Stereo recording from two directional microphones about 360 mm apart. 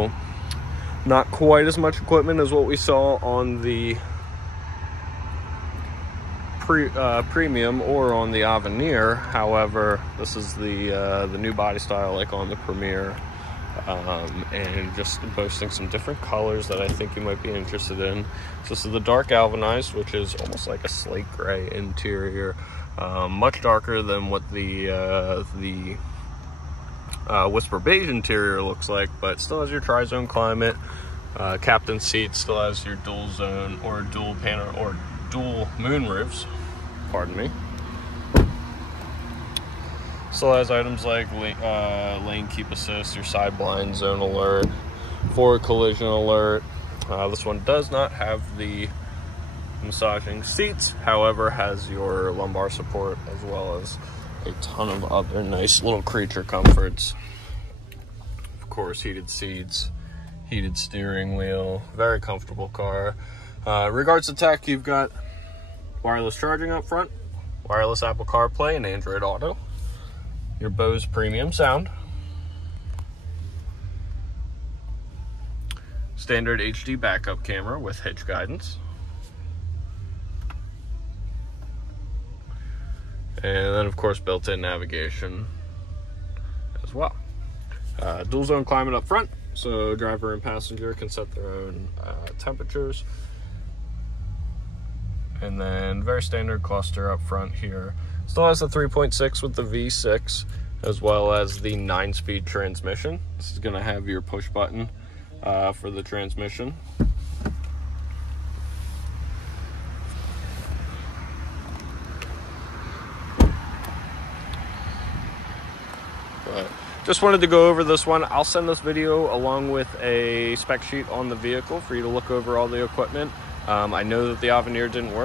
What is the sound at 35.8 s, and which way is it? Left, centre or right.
Speech, centre.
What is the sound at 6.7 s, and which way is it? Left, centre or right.
Speech, centre.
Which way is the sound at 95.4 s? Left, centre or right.
Centre.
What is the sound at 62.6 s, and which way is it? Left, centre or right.
Speech, centre.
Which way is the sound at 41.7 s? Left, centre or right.
Centre.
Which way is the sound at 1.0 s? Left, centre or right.
Centre.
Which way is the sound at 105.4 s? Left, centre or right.
Right.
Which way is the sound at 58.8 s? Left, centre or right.
Centre.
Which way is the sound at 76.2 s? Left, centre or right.
Centre.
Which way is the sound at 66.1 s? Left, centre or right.
Centre.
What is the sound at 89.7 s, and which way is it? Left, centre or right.
Speech, right.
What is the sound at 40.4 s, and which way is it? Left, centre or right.
Speech, centre.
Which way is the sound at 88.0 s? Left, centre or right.
Centre.